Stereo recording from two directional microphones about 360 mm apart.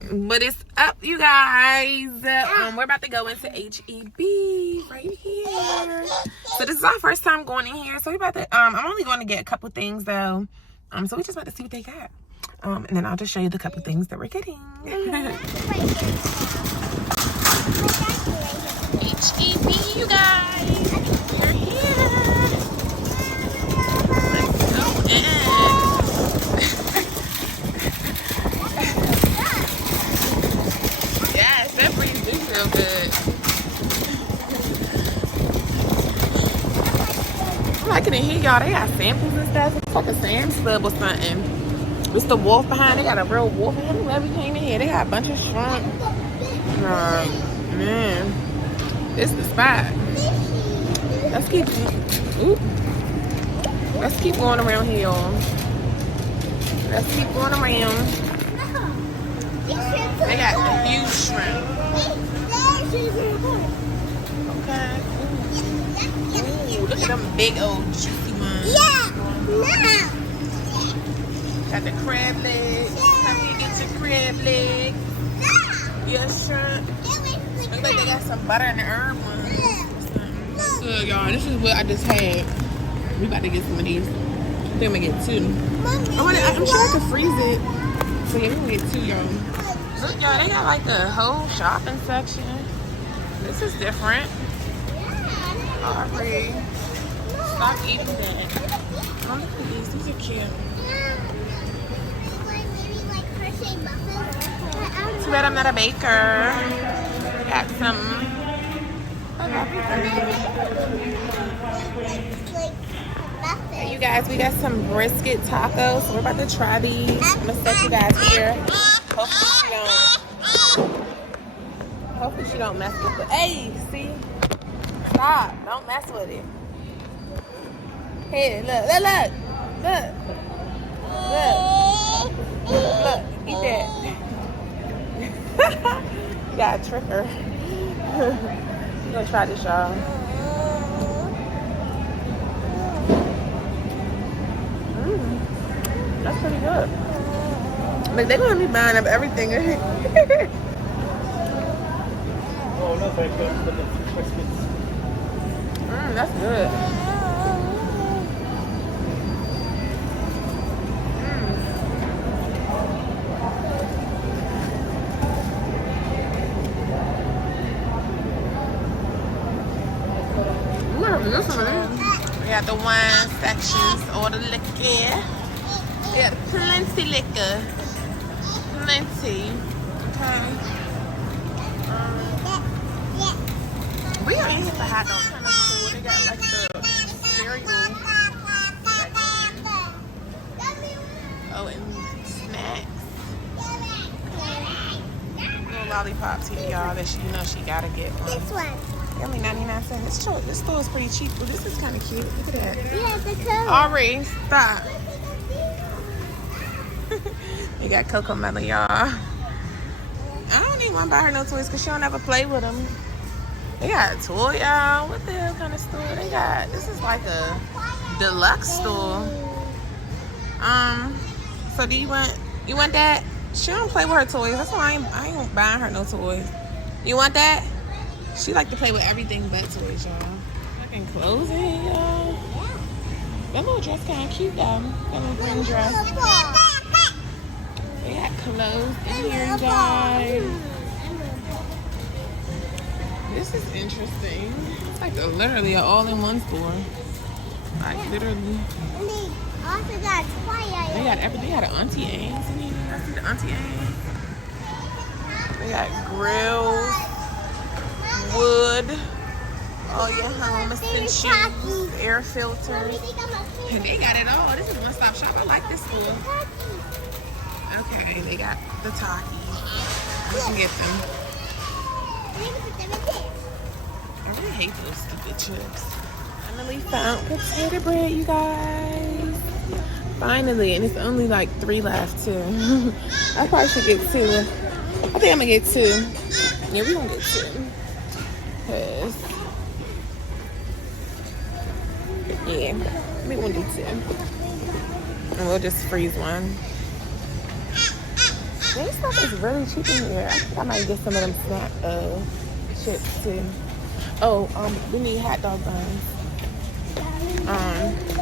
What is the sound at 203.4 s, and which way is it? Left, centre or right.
Speech, centre.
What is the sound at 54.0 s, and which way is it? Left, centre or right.
Speech, centre.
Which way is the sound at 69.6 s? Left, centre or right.
Centre.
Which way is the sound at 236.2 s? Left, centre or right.
Centre.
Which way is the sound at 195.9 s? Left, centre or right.
Centre.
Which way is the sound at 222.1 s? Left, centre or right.
Centre.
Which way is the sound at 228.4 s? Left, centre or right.
Centre.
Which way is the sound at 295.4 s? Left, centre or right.
Centre.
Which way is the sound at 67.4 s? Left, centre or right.
Centre.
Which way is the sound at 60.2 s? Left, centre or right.
Centre.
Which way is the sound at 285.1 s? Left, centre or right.
Centre.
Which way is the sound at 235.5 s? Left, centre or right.
Centre.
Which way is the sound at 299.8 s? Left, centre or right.
Left.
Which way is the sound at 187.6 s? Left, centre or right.
Centre.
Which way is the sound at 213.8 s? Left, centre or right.
Centre.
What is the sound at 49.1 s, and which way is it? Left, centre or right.
Speech, centre.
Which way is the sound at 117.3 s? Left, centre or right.
Right.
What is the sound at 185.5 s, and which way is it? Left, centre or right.
Vehicle, centre.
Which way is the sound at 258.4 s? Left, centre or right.
Centre.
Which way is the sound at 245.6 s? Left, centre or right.
Right.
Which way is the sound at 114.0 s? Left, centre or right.
Centre.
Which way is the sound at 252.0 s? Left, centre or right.
Centre.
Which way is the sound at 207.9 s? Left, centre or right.
Centre.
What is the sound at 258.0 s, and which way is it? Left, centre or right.
Children playing, centre.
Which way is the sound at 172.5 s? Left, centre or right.
Centre.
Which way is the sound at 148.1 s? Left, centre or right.
Centre.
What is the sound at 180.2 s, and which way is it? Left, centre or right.
Speech, centre.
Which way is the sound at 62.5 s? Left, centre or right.
Centre.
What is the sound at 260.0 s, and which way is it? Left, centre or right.
Speech, centre.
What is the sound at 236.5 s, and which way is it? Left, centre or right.
Children playing, centre.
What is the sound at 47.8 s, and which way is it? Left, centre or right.
Vehicle, centre.